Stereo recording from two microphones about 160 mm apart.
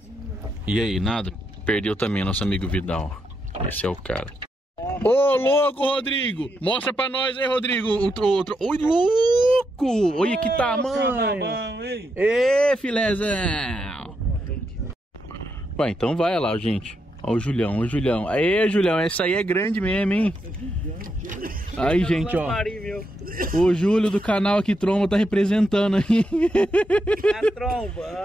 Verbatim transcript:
E aí, nada? Perdeu também nosso amigo Vidal. Esse é o cara. Ô, oh, louco, Rodrigo! Mostra pra nós aí, Rodrigo. Outro, outro. Oi, louco! Olha que tamanho! Ê, filézão! Ué, então vai lá, gente. Ó o Julião, o Julião. Aê, Julião, essa aí é grande mesmo, hein? Aí, gente, ó. O Júlio do canal Aqui Tromba tá representando aí. A tromba.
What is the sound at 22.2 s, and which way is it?
A man's voice, 10° right (ahead or behind).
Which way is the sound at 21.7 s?
5° left (ahead or behind).